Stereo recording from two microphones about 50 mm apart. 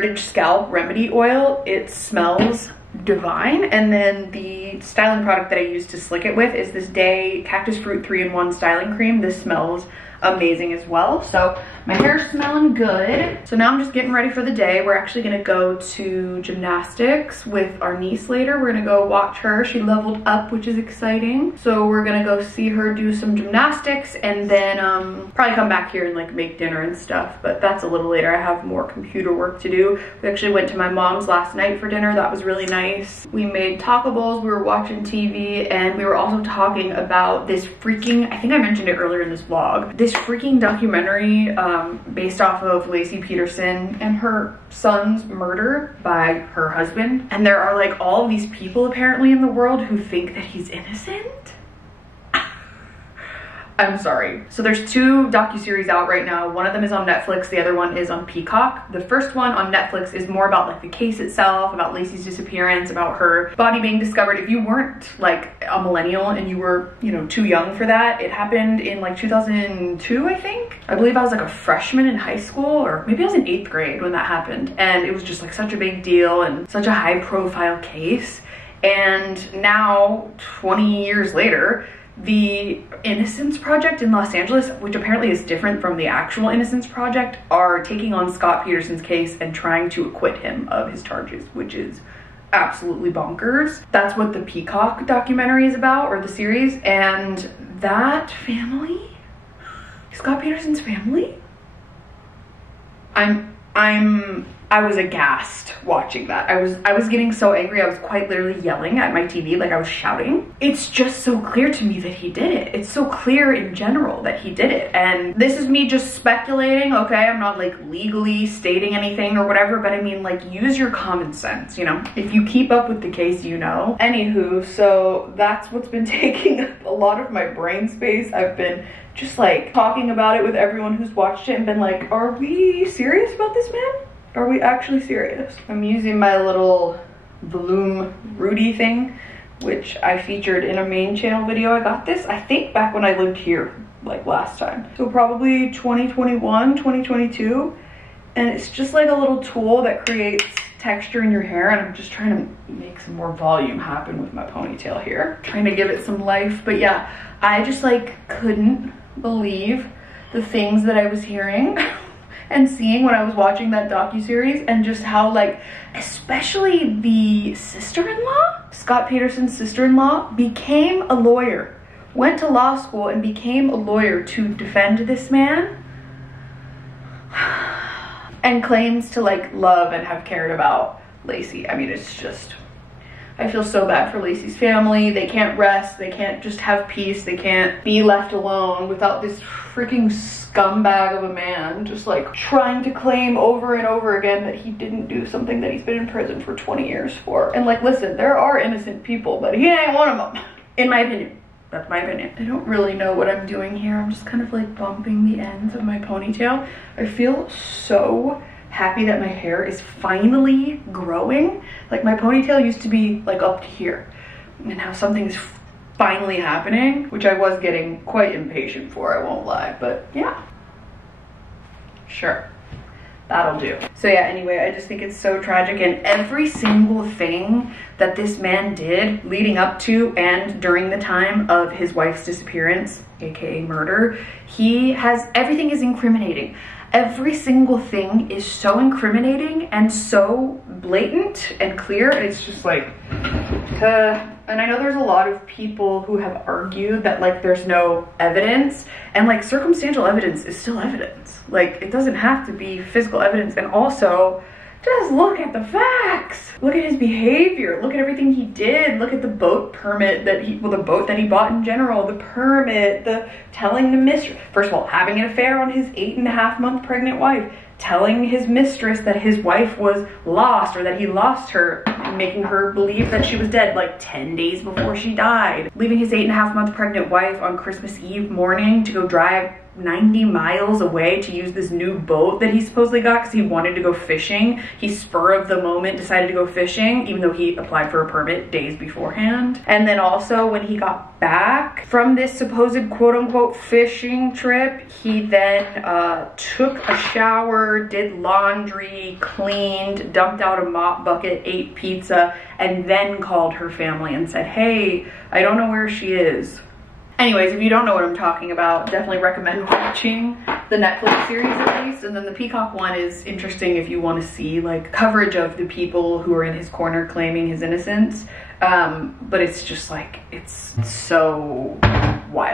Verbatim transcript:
scalp remedy oil. It smells divine. And then the styling product that I use to slick it with is this Day Cactus Fruit three in one styling cream. This smells amazing as well. So my hair's smelling good. So now I'm just getting ready for the day. We're actually gonna go to gymnastics with our niece later. We're gonna go watch her. She leveled up, which is exciting. So we're gonna go see her do some gymnastics and then um, probably come back here and like make dinner and stuff, but that's a little later. I have more computer work to do. We actually went to my mom's last night for dinner. That was really nice. We made taco bowls, we were watching T V, and we were also talking about this freaking, I think I mentioned it earlier in this vlog, this freaking documentary um, based off of Laci Peterson and her son's murder by her husband. And there are like all of these people apparently in the world who think that he's innocent. I'm sorry. So there's two docuseries out right now. One of them is on Netflix, the other one is on Peacock. The first one on Netflix is more about like the case itself, about Laci's disappearance, about her body being discovered. If you weren't like a millennial and you were, you know, too young for that, it happened in like two thousand two, I think. I believe I was like a freshman in high school, or maybe I was in eighth grade when that happened. And it was just like such a big deal and such a high profile case. And now, twenty years later, the Innocence Project in Los Angeles, which apparently is different from the actual Innocence Project, are taking on Scott Peterson's case and trying to acquit him of his charges, which is absolutely bonkers. That's what the Peacock documentary is about, or the series. And that family, Scott Peterson's family, I'm, I'm, I was aghast watching that. I was I was getting so angry. I was quite literally yelling at my T V, like I was shouting. It's just so clear to me that he did it. It's so clear in general that he did it. And this is me just speculating, okay? I'm not like legally stating anything or whatever, but I mean like use your common sense, you know? If you keep up with the case, you know. Anywho, so that's what's been taking a lot of my brain space. I've been just like talking about it with everyone who's watched it and been like, are we serious about this man? Are we actually serious? I'm using my little Volume Rudy thing, which I featured in a main channel video. I got this, I think, back when I lived here, like last time. So probably twenty twenty-one, twenty twenty-two. And it's just like a little tool that creates texture in your hair, and I'm just trying to make some more volume happen with my ponytail here. Trying to give it some life. But yeah, I just like couldn't believe the things that I was hearing and seeing when I was watching that docuseries, and just how like, especially the sister-in-law, Scott Peterson's sister-in-law, became a lawyer, went to law school and became a lawyer to defend this man. and claims to like love and have cared about Lacey. I mean, it's just, I feel so bad for Lacey's family. They can't rest. They can't just have peace. They can't be left alone without this freaking scumbag of a man just like trying to claim over and over again that he didn't do something that he's been in prison for twenty years for. And like, listen, there are innocent people, but he ain't one of them, in my opinion. That's my opinion. I don't really know what I'm doing here. I'm just kind of like bumping the ends of my ponytail. I feel so happy that my hair is finally growing. Like, my ponytail used to be like up to here, and now something's finally happening, which I was getting quite impatient for, I won't lie, but yeah, sure, that'll do. So yeah, anyway, I just think it's so tragic, and every single thing that this man did leading up to and during the time of his wife's disappearance, aka murder, he has, everything is incriminating. Every single thing is so incriminating and so blatant and clear. It's just like, uh, and I know there's a lot of people who have argued that like there's no evidence, and like circumstantial evidence is still evidence. Like, it doesn't have to be physical evidence. And also, just look at the facts. Look at his behavior. Look at everything he did. Look at the boat permit that he, well, the boat that he bought in general, the permit, the telling the mistress. First of all, having an affair on his eight and a half month pregnant wife, telling his mistress that his wife was lost or that he lost her, making her believe that she was dead like ten days before she died. Leaving his eight and a half month pregnant wife on Christmas Eve morning to go drive ninety miles away to use this new boat that he supposedly got because he wanted to go fishing. He spur of the moment decided to go fishing, even though he applied for a permit days beforehand. And then also when he got back from this supposed quote unquote fishing trip, he then uh, took a shower, did laundry, cleaned, dumped out a mop bucket, ate pizza, and then called her family and said, hey, I don't know where she is. Anyways, if you don't know what I'm talking about, definitely recommend watching the Netflix series at least. And then the Peacock one is interesting if you want to see like coverage of the people who are in his corner claiming his innocence. Um, but it's just like, it's so wild.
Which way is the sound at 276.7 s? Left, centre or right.
Left.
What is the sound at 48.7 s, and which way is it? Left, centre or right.
A woman's voice, left.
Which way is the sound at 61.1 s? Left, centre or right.
Left.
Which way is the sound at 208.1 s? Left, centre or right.
Left.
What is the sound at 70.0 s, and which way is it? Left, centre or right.
A woman's voice, left.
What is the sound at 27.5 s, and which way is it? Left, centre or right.
Speech, left.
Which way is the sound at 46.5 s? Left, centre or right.
Left.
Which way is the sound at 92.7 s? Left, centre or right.
Left.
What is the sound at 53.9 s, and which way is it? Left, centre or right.
A woman's voice, left.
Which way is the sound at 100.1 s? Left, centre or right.
Left.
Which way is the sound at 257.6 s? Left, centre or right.
Left.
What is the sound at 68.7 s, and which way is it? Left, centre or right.
A woman's voice, left.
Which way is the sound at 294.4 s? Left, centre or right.
Centre.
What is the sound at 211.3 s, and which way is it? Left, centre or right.
A woman's voice, left.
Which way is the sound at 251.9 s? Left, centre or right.
Left.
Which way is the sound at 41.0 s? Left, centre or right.
Left.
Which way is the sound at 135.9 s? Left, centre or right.
Left.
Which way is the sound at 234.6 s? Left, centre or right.
Left.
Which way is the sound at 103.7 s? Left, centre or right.
Left.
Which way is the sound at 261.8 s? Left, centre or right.
Left.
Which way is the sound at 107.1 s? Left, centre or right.
Left.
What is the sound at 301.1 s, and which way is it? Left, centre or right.
Speech, left.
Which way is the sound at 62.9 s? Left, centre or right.
Left.